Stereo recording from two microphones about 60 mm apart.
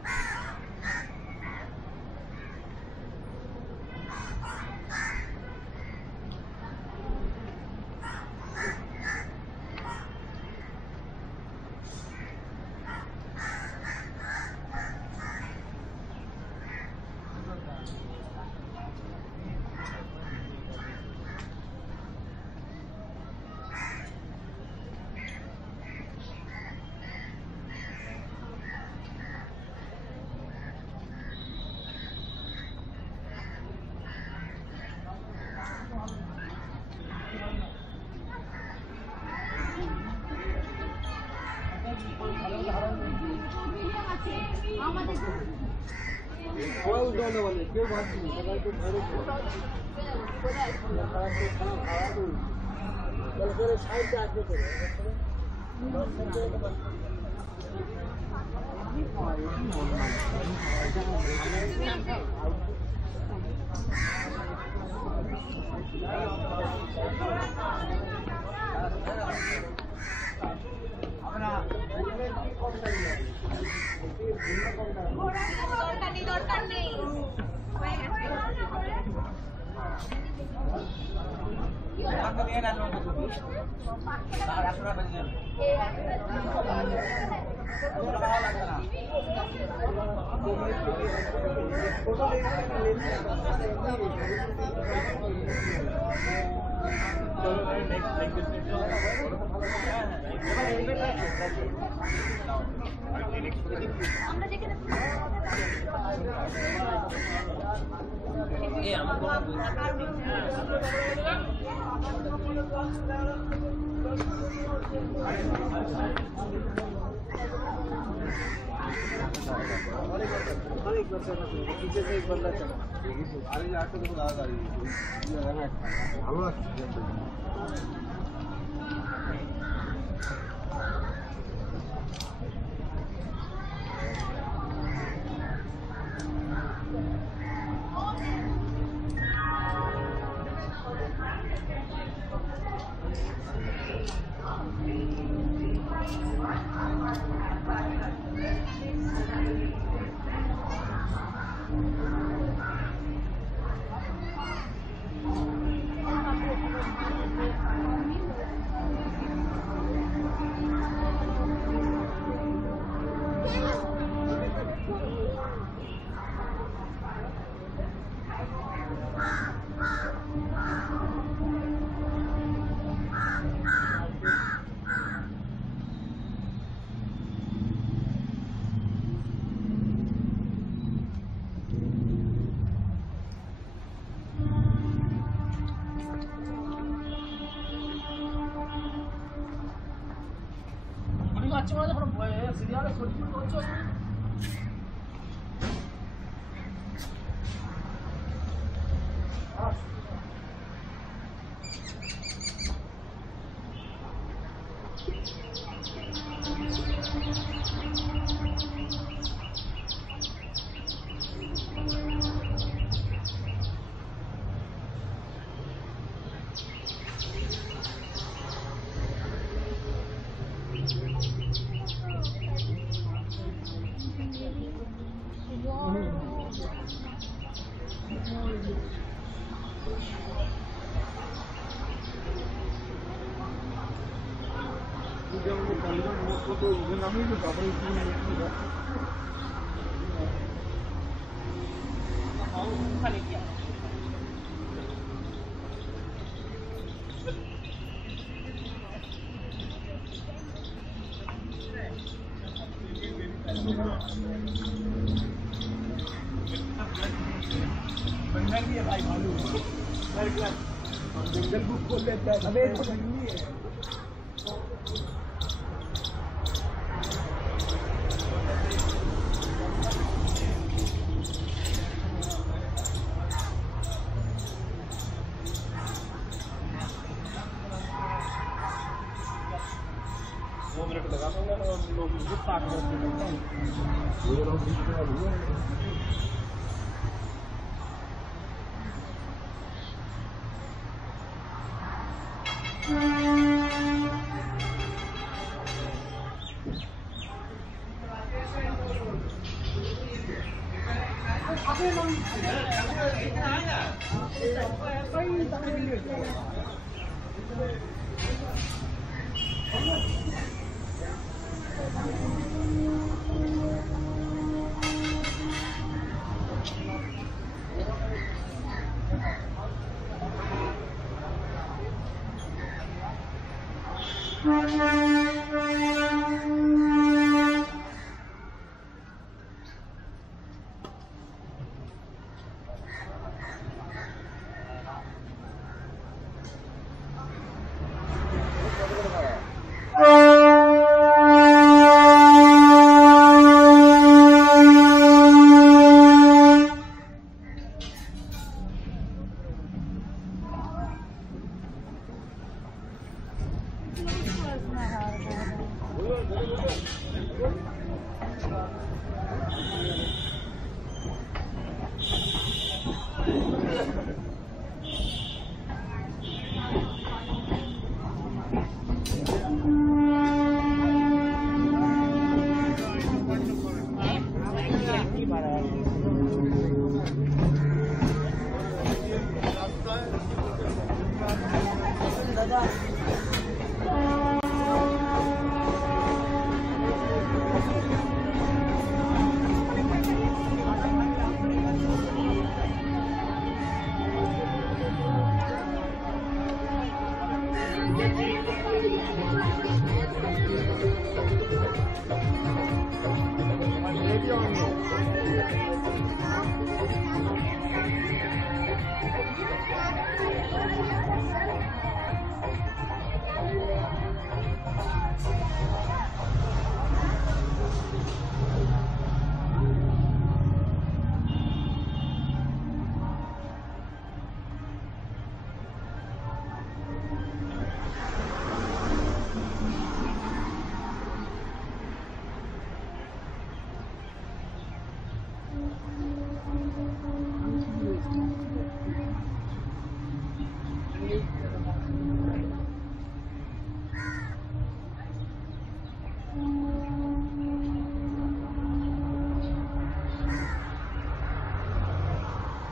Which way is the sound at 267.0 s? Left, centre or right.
Centre.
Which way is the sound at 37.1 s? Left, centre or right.
Centre.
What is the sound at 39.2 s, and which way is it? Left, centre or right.
Children playing, centre.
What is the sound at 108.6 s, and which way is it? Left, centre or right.
Speech, centre.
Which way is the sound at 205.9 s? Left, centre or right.
Centre.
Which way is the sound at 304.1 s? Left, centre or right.
Centre.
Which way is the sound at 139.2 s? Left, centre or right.
Right.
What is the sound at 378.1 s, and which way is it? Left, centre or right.
Music, centre.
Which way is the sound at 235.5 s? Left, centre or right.
Centre.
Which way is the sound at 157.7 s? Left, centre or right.
Centre.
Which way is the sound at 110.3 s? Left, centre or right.
Right.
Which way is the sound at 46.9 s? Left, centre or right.
Left.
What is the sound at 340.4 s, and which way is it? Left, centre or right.
Shofar, right.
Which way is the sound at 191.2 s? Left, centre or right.
Centre.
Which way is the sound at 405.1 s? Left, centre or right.
Right.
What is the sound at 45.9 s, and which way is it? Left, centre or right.
Crow, centre.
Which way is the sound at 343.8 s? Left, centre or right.
Right.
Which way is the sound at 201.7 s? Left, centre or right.
Right.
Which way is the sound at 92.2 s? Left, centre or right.
Right.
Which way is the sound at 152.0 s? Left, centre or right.
Centre.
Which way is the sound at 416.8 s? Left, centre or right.
Right.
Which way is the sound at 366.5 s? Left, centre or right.
Centre.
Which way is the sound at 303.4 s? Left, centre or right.
Left.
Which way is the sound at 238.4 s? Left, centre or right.
Centre.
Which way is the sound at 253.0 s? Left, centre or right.
Centre.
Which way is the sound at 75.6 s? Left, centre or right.
Centre.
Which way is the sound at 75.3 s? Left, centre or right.
Left.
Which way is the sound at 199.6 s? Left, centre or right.
Right.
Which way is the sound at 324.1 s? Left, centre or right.
Centre.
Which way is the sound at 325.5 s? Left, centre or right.
Right.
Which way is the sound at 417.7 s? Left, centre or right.
Centre.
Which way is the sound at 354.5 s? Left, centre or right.
Centre.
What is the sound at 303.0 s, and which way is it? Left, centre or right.
Vehicle, centre.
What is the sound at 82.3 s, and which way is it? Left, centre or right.
Speech, centre.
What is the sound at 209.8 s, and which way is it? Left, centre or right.
Bird, right.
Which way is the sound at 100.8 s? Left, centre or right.
Centre.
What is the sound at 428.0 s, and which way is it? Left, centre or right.
Vehicle, right.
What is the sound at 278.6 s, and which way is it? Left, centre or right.
Music, centre.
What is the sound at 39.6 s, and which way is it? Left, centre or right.
Children playing, centre.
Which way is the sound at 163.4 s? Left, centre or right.
Right.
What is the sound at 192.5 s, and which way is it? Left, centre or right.
Speech, centre.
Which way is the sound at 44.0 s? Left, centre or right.
Centre.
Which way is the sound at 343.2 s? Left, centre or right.
Right.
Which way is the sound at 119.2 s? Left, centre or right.
Centre.